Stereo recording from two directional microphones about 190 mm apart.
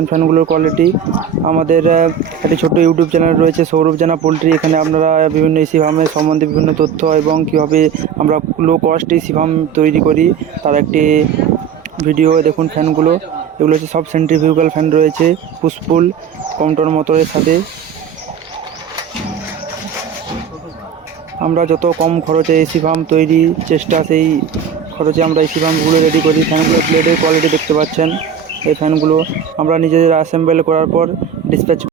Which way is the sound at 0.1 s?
40° right (ahead or behind).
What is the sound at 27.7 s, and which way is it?
Speech, 35° right (ahead or behind).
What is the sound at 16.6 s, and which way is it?
Speech, 40° right (ahead or behind).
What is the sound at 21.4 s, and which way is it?
Speech, 40° right (ahead or behind).